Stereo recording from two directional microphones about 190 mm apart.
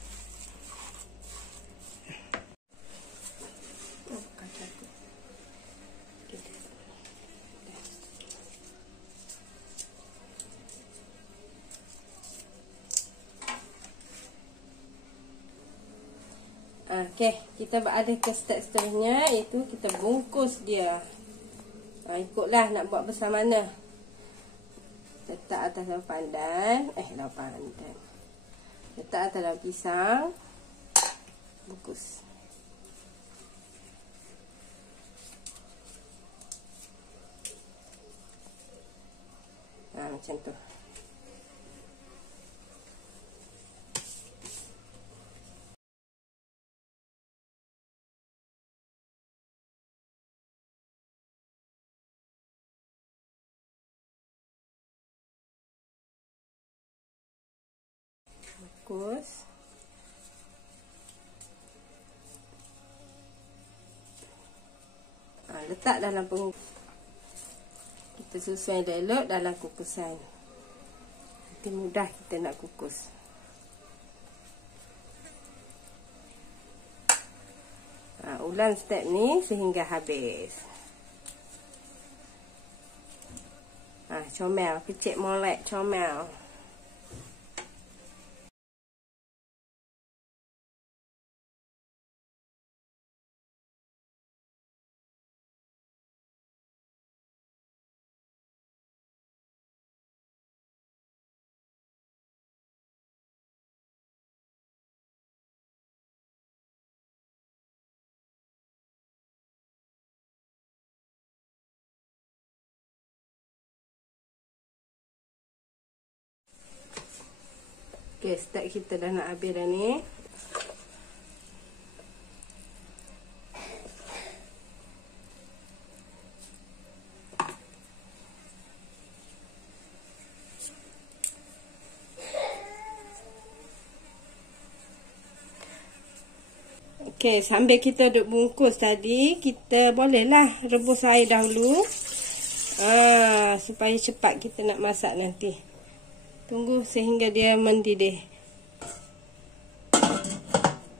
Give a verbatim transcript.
Okey, kita ada ke step seterusnya, iaitu kita bungkus dia. Ha, ikutlah nak buat besar mana. Letak atas daun pandan, eh daun pandan. Letak atas daun pisang. Bungkus. Ha, macam tu. Bungkus. Ha, letak dalam pengkukusan. Kita susun elok dalam kukusan. Nanti mudah kita nak kukus. Ha, ulang step ni sehingga habis. Ha, comel, kecik molek comel. Okey, step kita dah nak habis dah ni. Okey, sambil kita duk bungkus tadi, kita bolehlah rebus air dahulu. Ah, supaya cepat kita nak masak nanti. Tunggu sehingga dia mendidih.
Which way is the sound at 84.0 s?
15° right (ahead or behind).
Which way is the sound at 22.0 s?
30° right (ahead or behind).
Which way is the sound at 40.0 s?
20° right (ahead or behind).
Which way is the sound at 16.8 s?
25° right (ahead or behind).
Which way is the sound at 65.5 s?
15° right (ahead or behind).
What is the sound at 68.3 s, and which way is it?
A woman's voice, 20° right (ahead or behind).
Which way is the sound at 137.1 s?
35° right (ahead or behind).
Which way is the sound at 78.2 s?
10° right (ahead or behind).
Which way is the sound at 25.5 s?
20° right (ahead or behind).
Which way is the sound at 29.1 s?
20° right (ahead or behind).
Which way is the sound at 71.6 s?
10° right (ahead or behind).